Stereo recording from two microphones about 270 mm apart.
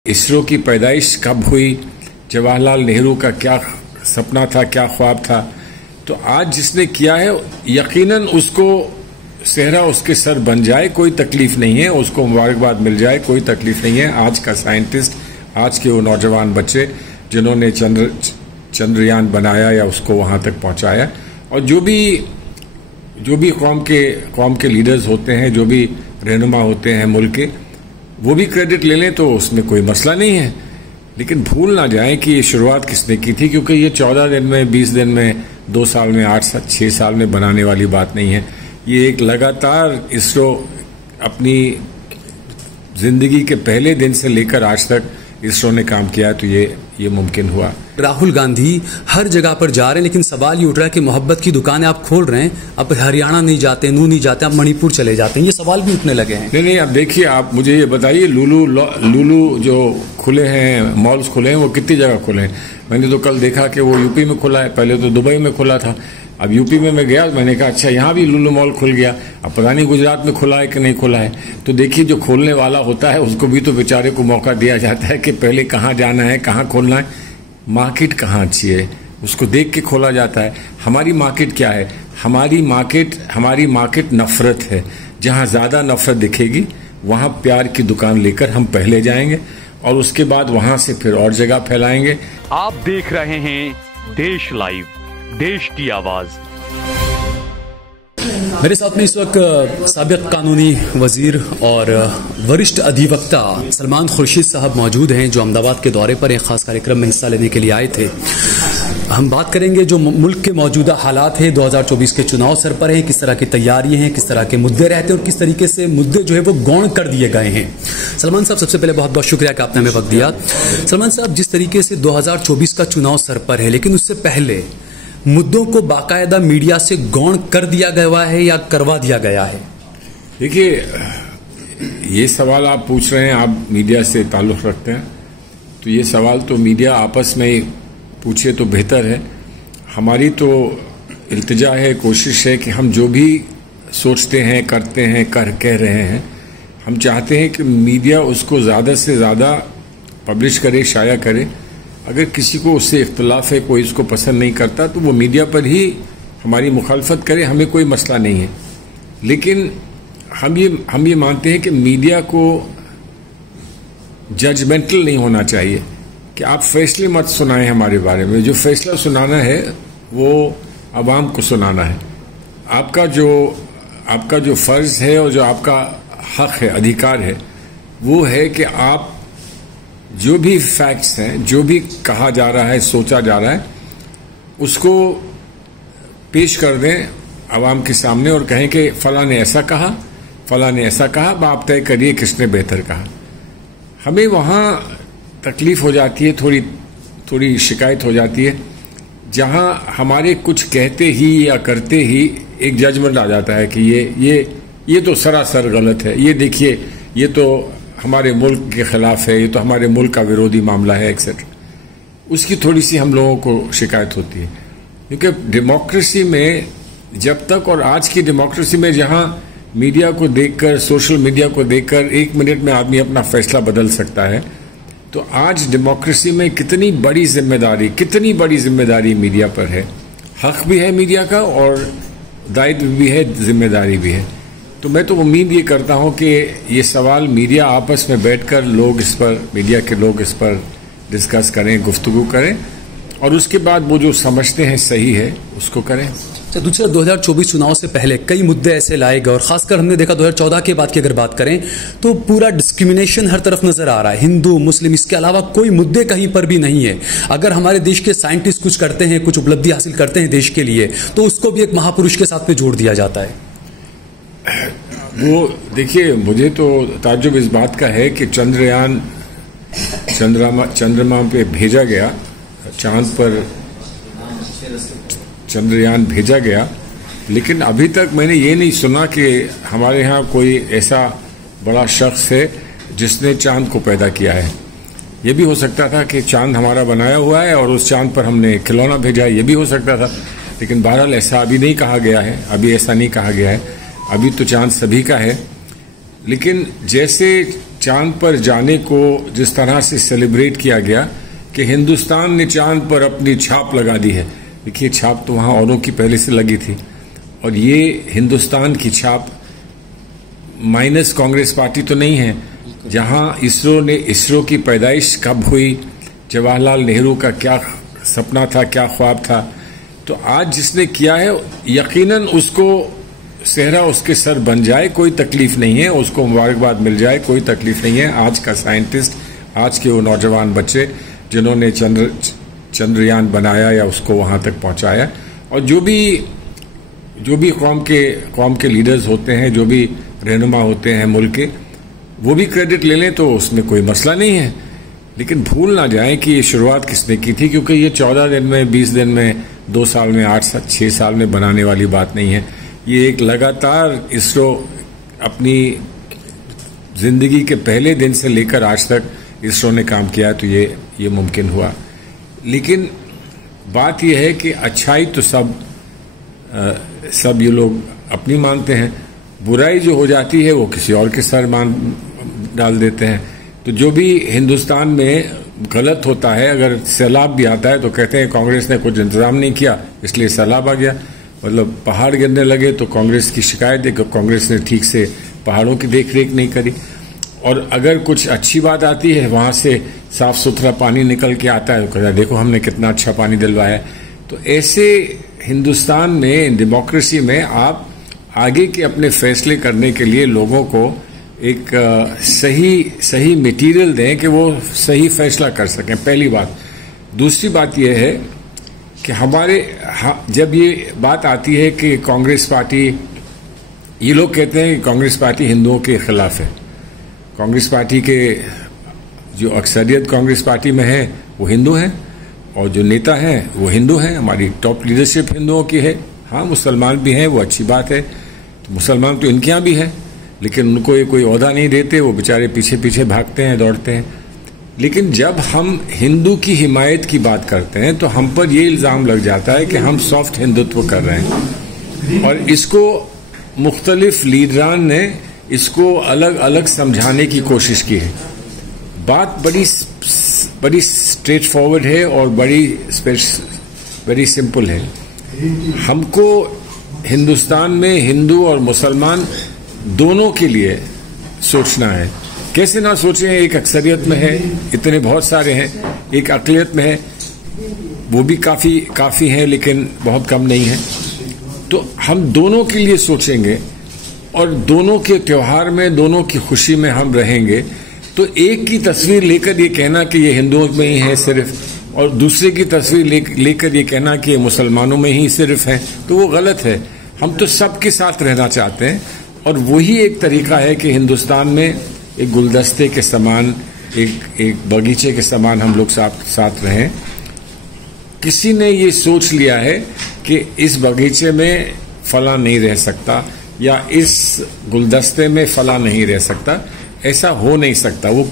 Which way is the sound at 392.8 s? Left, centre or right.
Left.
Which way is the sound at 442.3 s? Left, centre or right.
Left.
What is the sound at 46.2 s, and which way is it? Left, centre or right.
A man's voice, left.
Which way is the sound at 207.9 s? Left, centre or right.
Left.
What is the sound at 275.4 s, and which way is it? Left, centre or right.
Speech, left.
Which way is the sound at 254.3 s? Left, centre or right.
Left.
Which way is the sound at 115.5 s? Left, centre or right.
Left.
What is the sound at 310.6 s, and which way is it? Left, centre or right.
Speech, left.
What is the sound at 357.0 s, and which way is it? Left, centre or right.
A man's voice, left.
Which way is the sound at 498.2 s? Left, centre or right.
Left.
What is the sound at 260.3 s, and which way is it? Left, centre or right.
Speech, left.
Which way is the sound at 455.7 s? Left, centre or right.
Left.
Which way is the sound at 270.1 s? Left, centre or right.
Left.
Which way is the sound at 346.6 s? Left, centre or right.
Left.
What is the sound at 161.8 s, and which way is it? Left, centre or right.
Speech, left.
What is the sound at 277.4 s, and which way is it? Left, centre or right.
A man's voice, left.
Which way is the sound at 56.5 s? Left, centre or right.
Left.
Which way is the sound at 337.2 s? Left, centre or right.
Left.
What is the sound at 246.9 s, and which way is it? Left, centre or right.
A man's voice, left.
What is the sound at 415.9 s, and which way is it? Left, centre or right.
Speech, left.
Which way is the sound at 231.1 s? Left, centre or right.
Left.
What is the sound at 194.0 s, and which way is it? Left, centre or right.
A man's voice, left.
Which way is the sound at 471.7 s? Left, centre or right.
Left.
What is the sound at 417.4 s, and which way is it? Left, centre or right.
A man's voice, left.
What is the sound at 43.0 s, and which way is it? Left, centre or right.
A man's voice, left.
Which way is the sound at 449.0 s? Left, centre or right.
Left.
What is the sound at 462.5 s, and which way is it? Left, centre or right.
A man's voice, left.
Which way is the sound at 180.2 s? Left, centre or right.
Left.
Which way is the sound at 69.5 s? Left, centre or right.
Left.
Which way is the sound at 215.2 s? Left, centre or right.
Left.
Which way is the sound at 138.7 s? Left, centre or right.
Left.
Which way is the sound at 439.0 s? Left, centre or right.
Left.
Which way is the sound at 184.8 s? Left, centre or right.
Left.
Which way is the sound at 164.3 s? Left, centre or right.
Left.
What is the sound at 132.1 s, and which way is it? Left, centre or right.
A man's voice, left.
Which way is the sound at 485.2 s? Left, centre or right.
Left.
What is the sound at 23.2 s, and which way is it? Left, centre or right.
A man's voice, left.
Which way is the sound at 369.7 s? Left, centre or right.
Left.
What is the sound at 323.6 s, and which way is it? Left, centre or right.
A man's voice, left.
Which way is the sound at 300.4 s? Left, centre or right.
Left.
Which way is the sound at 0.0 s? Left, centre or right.
Left.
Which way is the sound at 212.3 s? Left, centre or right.
Left.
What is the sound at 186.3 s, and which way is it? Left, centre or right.
A man's voice, left.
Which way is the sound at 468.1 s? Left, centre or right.
Left.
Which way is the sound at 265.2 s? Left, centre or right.
Left.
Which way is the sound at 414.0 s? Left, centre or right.
Left.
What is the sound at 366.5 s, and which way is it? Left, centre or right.
A man's voice, left.